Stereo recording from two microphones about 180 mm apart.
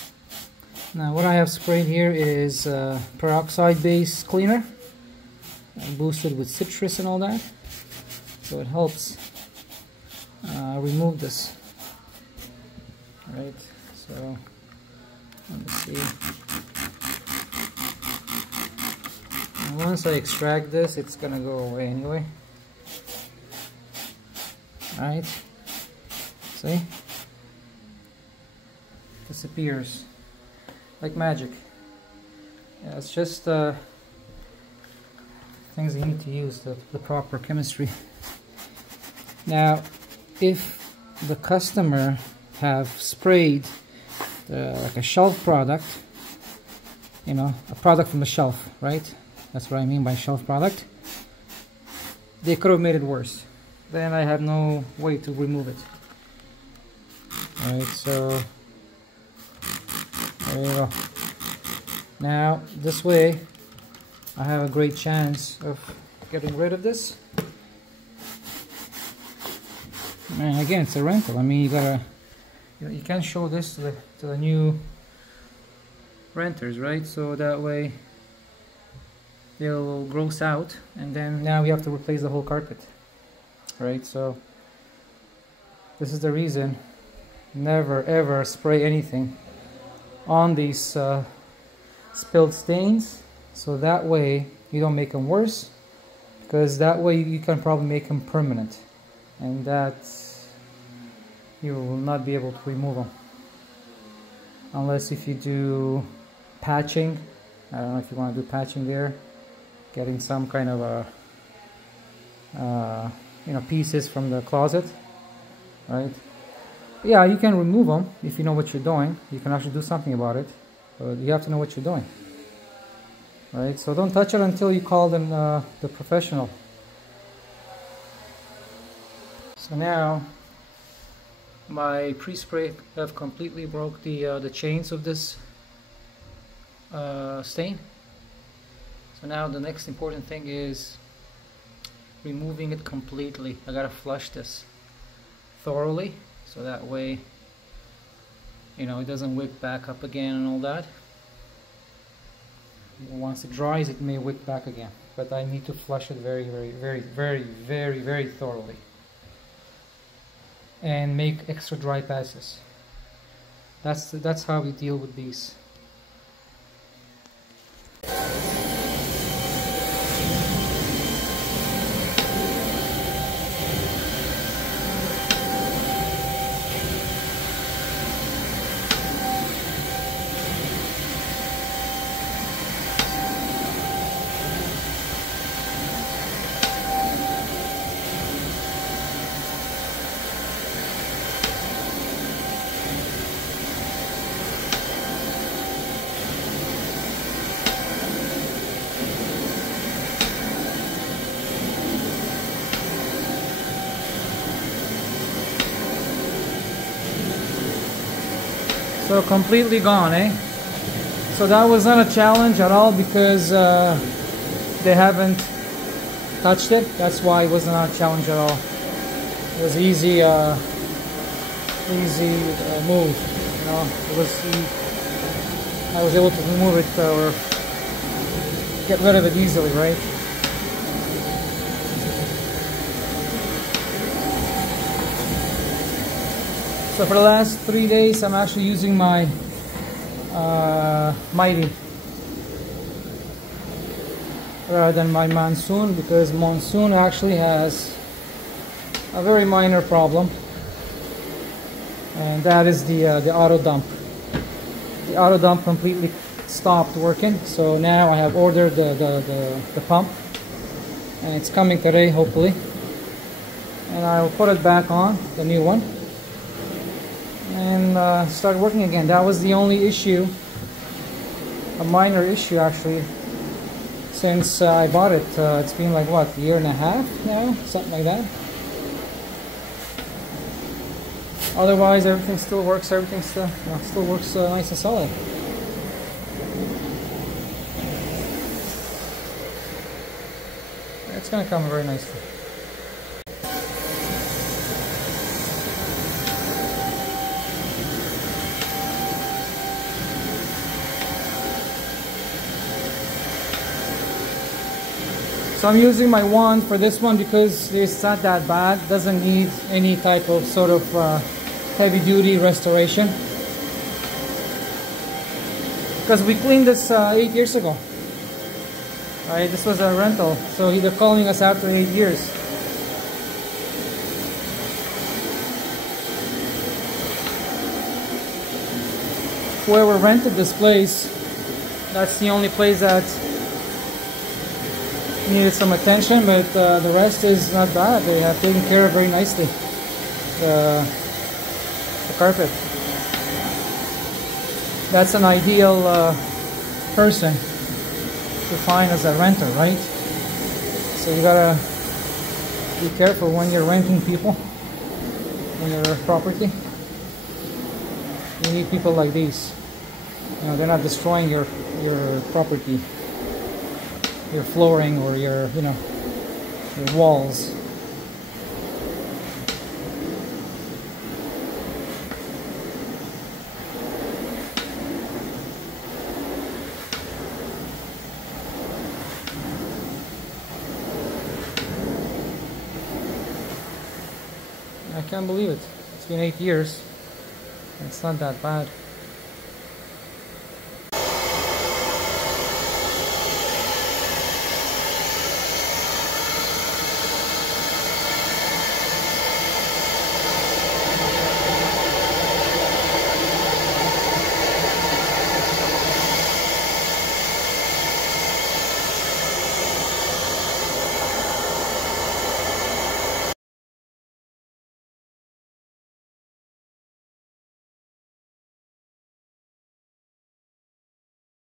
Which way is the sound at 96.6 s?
20° right (ahead or behind).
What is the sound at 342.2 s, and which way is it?
Speech, 15° right (ahead or behind).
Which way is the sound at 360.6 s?
25° right (ahead or behind).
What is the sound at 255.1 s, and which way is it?
Mantra, 15° right (ahead or behind).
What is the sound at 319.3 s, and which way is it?
Speech, 10° right (ahead or behind).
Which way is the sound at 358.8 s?
20° right (ahead or behind).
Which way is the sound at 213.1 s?
25° right (ahead or behind).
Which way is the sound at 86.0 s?
15° right (ahead or behind).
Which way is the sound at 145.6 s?
Centre (ahead or behind).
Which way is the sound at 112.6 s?
15° right (ahead or behind).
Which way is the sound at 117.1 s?
10° right (ahead or behind).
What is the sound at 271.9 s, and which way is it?
Speech, 20° right (ahead or behind).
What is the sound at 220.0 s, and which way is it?
Speech, 25° right (ahead or behind).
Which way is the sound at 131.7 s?
5° right (ahead or behind).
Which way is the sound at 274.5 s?
25° right (ahead or behind).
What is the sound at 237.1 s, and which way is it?
Speech, 15° right (ahead or behind).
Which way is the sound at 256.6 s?
20° right (ahead or behind).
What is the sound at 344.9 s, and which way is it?
Speech, 20° right (ahead or behind).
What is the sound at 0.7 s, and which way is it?
Speech, 30° right (ahead or behind).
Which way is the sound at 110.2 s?
10° right (ahead or behind).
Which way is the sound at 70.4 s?
30° right (ahead or behind).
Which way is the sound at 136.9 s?
Centre (ahead or behind).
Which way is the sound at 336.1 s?
30° right (ahead or behind).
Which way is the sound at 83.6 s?
10° right (ahead or behind).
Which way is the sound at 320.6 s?
25° right (ahead or behind).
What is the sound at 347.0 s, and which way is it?
Speech, 25° right (ahead or behind).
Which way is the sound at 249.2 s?
25° right (ahead or behind).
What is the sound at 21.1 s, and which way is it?
Speech, 45° left (ahead or behind).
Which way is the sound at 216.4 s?
25° right (ahead or behind).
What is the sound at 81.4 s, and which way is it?
Rub, 20° right (ahead or behind).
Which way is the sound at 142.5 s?
5° right (ahead or behind).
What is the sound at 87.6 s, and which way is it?
Speech, 30° right (ahead or behind).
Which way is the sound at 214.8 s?
10° right (ahead or behind).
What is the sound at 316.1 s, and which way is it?
Speech, 10° right (ahead or behind).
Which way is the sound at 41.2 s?
20° right (ahead or behind).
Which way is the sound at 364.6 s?
30° right (ahead or behind).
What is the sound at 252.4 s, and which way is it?
Speech, 20° right (ahead or behind).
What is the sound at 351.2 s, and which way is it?
Speech, 25° right (ahead or behind).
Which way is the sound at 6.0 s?
25° right (ahead or behind).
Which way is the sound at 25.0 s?
25° right (ahead or behind).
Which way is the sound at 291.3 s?
Centre (ahead or behind).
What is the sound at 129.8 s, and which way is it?
Speech, 20° right (ahead or behind).